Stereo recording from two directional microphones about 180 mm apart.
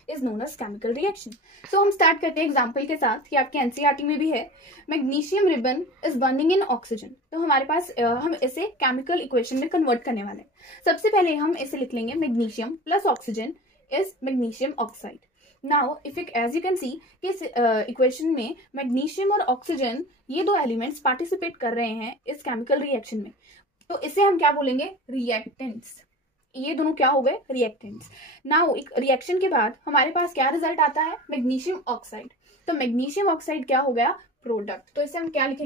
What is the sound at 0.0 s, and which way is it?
Speech, 35° left (ahead or behind).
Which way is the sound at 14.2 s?
45° left (ahead or behind).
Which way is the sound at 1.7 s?
50° left (ahead or behind).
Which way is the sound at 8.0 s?
55° left (ahead or behind).